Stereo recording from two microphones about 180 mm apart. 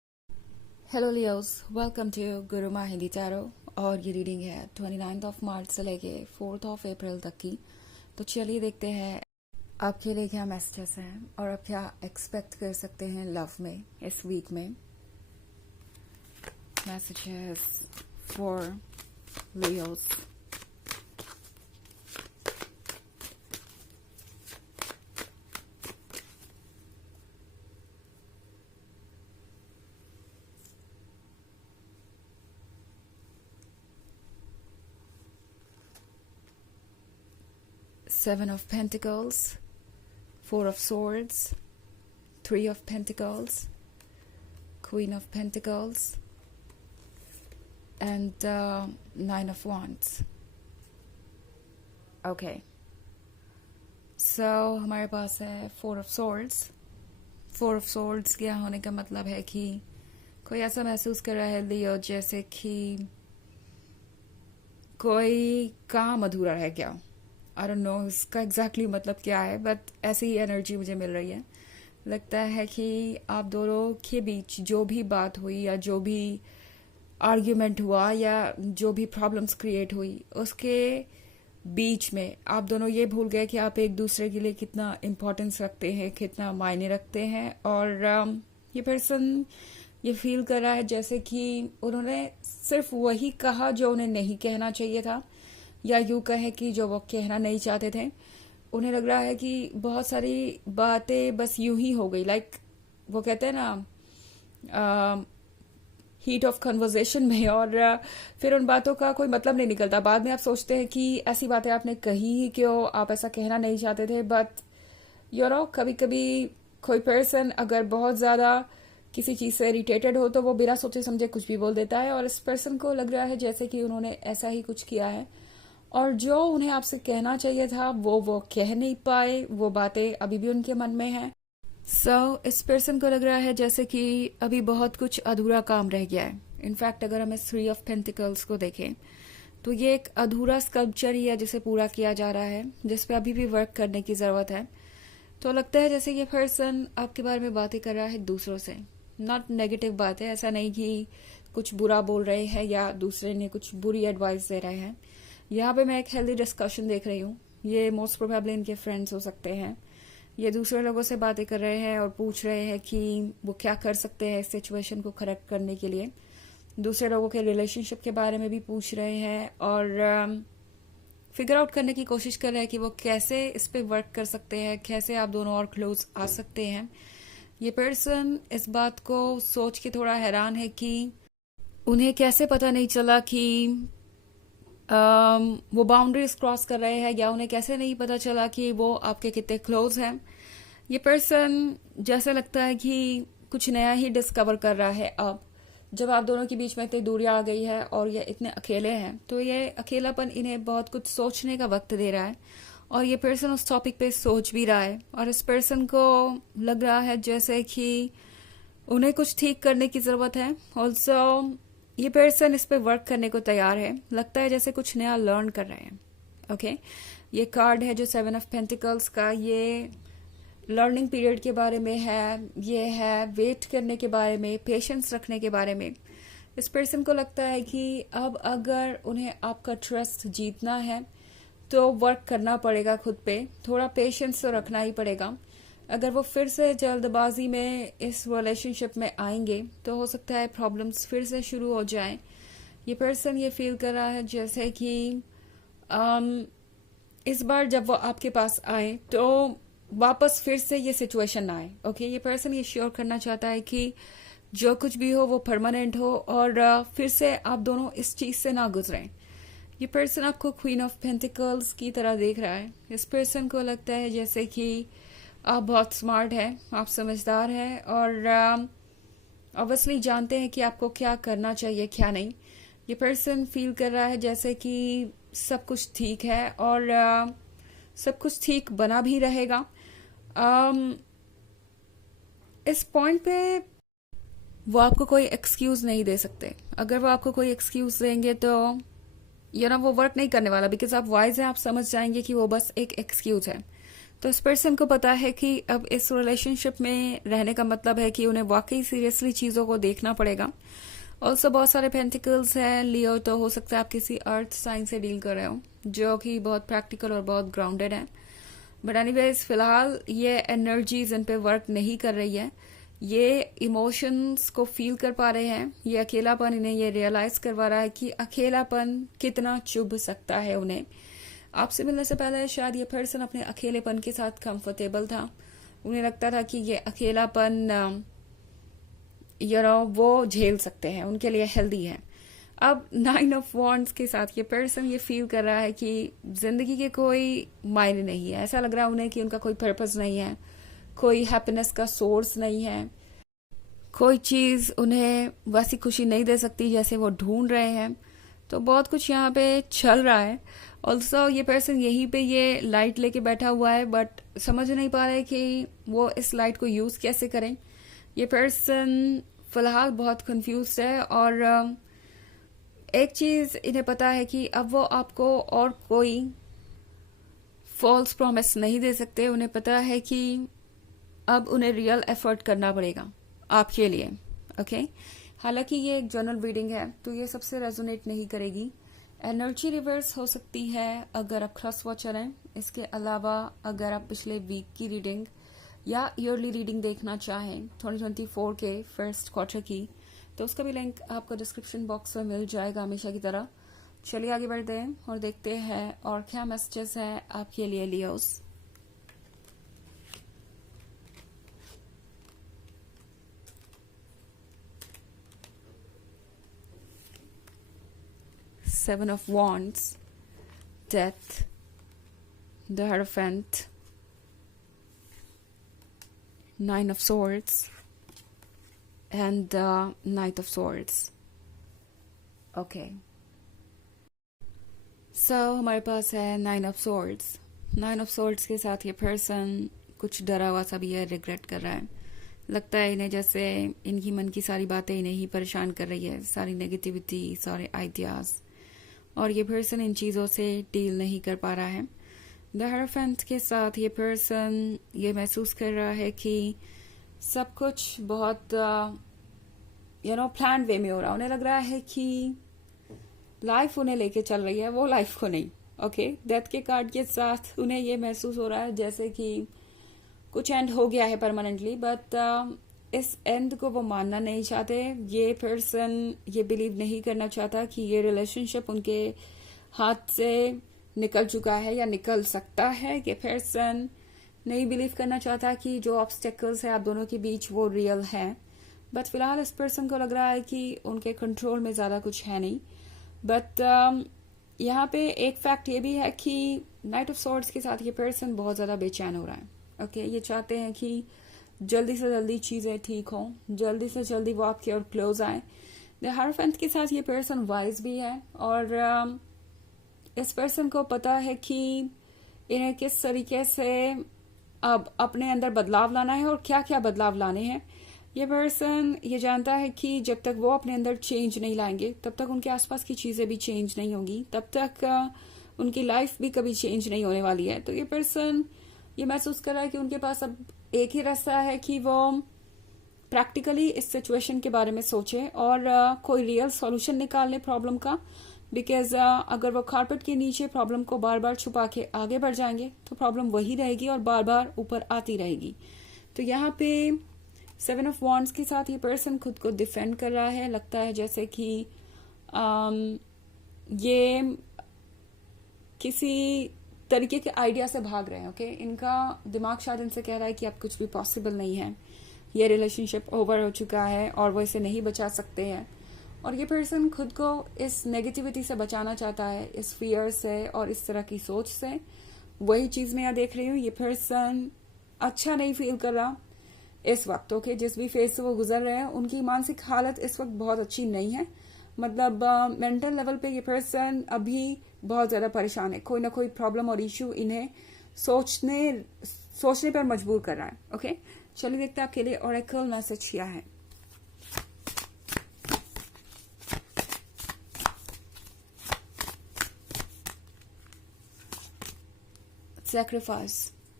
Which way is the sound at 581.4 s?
25° left (ahead or behind).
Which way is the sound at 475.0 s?
40° left (ahead or behind).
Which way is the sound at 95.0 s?
30° left (ahead or behind).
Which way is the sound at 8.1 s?
35° left (ahead or behind).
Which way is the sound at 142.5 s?
45° left (ahead or behind).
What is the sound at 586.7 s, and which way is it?
Shuffling cards, 15° left (ahead or behind).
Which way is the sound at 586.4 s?
Centre (ahead or behind).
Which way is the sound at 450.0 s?
35° left (ahead or behind).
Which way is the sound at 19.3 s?
Centre (ahead or behind).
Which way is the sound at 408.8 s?
50° left (ahead or behind).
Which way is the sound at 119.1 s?
30° left (ahead or behind).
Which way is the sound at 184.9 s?
50° left (ahead or behind).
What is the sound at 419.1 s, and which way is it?
Speech, 45° left (ahead or behind).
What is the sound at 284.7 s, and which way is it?
A woman's voice, 55° left (ahead or behind).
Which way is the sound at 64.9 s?
50° left (ahead or behind).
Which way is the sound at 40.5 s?
50° left (ahead or behind).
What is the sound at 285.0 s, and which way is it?
Speech, 50° left (ahead or behind).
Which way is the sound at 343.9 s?
50° left (ahead or behind).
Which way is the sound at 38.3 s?
50° left (ahead or behind).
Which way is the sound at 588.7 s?
5° left (ahead or behind).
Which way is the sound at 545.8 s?
35° left (ahead or behind).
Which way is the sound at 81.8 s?
45° left (ahead or behind).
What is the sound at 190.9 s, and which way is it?
A woman's voice, 50° left (ahead or behind).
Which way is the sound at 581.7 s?
45° left (ahead or behind).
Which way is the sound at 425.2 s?
45° left (ahead or behind).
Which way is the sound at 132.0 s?
45° left (ahead or behind).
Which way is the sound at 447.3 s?
35° left (ahead or behind).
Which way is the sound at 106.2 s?
35° left (ahead or behind).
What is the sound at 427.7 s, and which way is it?
A woman's voice, 45° left (ahead or behind).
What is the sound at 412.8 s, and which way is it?
Speech, 45° left (ahead or behind).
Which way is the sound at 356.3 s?
45° left (ahead or behind).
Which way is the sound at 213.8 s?
45° left (ahead or behind).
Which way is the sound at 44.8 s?
45° left (ahead or behind).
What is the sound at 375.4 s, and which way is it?
A woman's voice, 35° left (ahead or behind).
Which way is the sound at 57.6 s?
50° left (ahead or behind).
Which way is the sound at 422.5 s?
15° left (ahead or behind).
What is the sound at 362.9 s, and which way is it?
A woman's voice, 50° left (ahead or behind).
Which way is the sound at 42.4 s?
45° left (ahead or behind).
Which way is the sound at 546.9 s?
35° left (ahead or behind).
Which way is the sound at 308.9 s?
55° left (ahead or behind).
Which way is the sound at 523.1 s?
35° left (ahead or behind).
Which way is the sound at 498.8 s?
30° left (ahead or behind).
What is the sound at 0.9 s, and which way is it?
Speech, 20° left (ahead or behind).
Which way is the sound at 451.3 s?
40° left (ahead or behind).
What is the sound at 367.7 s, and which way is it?
Speech, 60° left (ahead or behind).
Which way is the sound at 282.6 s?
40° left (ahead or behind).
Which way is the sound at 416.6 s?
50° left (ahead or behind).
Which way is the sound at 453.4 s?
40° left (ahead or behind).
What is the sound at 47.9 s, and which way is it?
Speech, 35° left (ahead or behind).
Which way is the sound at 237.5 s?
35° left (ahead or behind).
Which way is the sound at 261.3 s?
35° left (ahead or behind).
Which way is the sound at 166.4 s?
40° left (ahead or behind).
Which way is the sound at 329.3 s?
45° left (ahead or behind).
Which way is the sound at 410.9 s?
45° left (ahead or behind).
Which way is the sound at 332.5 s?
50° left (ahead or behind).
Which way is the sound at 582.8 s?
20° left (ahead or behind).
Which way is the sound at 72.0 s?
45° left (ahead or behind).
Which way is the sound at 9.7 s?
20° left (ahead or behind).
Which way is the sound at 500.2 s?
30° left (ahead or behind).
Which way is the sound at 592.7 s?
40° left (ahead or behind).